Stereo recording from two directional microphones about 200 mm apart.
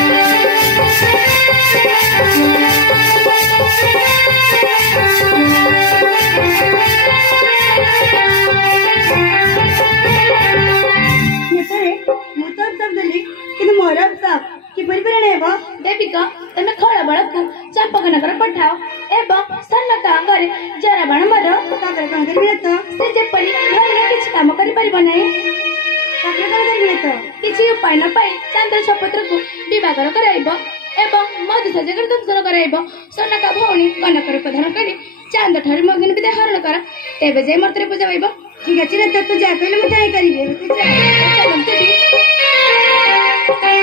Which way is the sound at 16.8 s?
50° left (ahead or behind).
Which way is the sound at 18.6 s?
50° left (ahead or behind).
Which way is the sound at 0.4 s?
45° left (ahead or behind).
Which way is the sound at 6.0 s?
45° left (ahead or behind).